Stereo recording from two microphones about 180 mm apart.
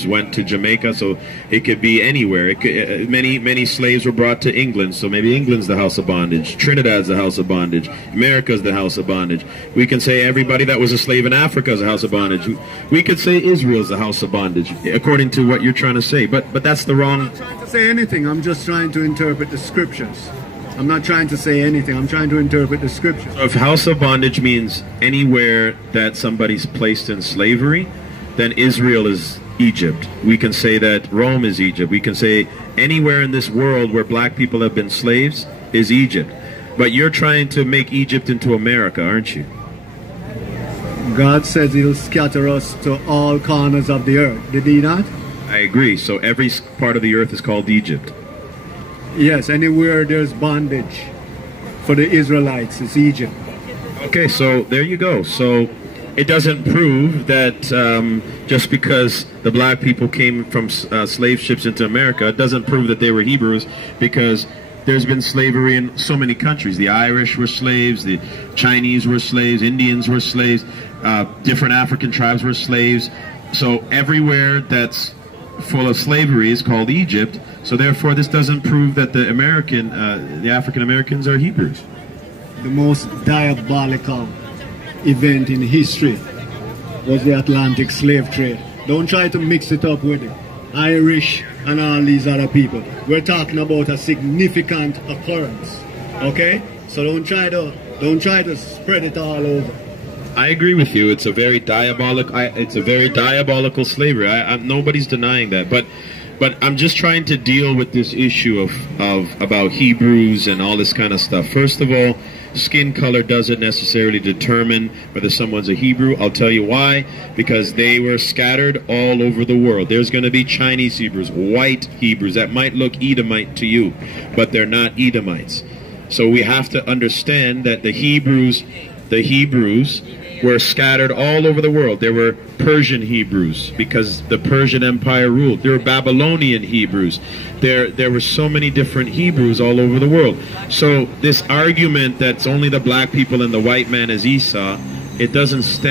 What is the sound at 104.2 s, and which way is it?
Speech, 45° right (ahead or behind).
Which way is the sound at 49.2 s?
35° right (ahead or behind).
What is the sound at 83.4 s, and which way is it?
A man's voice, 45° right (ahead or behind).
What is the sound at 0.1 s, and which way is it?
Speech, 45° right (ahead or behind).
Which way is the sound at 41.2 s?
35° right (ahead or behind).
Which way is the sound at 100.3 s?
35° right (ahead or behind).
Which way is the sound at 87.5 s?
35° right (ahead or behind).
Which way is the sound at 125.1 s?
45° right (ahead or behind).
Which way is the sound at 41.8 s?
35° right (ahead or behind).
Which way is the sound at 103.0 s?
35° right (ahead or behind).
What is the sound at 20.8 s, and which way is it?
Speech, 35° right (ahead or behind).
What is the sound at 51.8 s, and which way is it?
A man's voice, 35° right (ahead or behind).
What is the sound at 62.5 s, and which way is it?
Speech, 30° right (ahead or behind).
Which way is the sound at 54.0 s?
35° right (ahead or behind).